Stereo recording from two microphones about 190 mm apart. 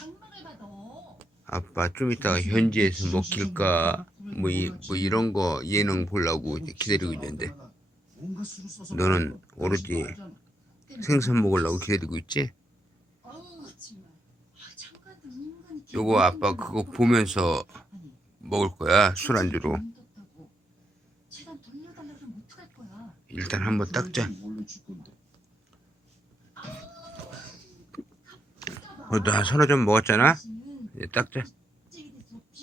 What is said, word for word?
아빠 좀 이따가 현지에서 먹힐까 뭐, 이, 뭐 이런 거 예능 보려고 이제 기다리고 있는데 너는 오로지 생선 먹으려고 기다리고 있지? 요거 아빠 그거 보면서 먹을 거야, 술안주로. 일단 한번 닦자. 어, 너 한 서너 점 먹었잖아? 이제 닦자.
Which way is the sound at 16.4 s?
5° right (ahead or behind).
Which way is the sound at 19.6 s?
5° left (ahead or behind).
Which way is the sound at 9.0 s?
15° left (ahead or behind).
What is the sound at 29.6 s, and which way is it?
Speech, 15° left (ahead or behind).